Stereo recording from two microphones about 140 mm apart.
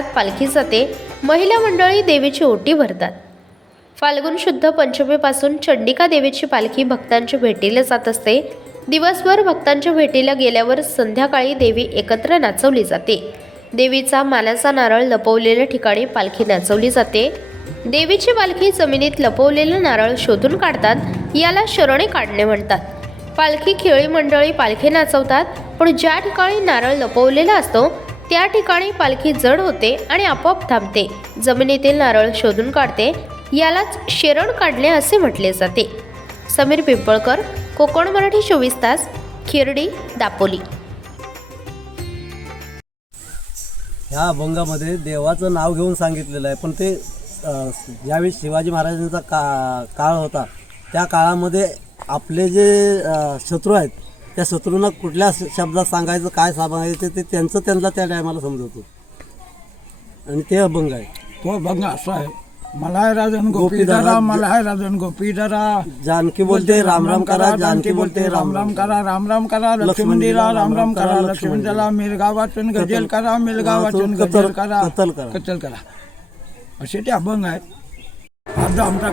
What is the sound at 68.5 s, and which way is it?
A man's voice, centre (ahead or behind).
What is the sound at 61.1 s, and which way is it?
Music, 5° left (ahead or behind).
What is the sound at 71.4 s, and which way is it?
A man's voice, 5° left (ahead or behind).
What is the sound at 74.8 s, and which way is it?
Speech, 15° right (ahead or behind).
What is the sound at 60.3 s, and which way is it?
Speech, 15° right (ahead or behind).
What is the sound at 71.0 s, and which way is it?
Speech, 15° right (ahead or behind).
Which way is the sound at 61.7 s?
5° left (ahead or behind).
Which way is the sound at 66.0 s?
15° right (ahead or behind).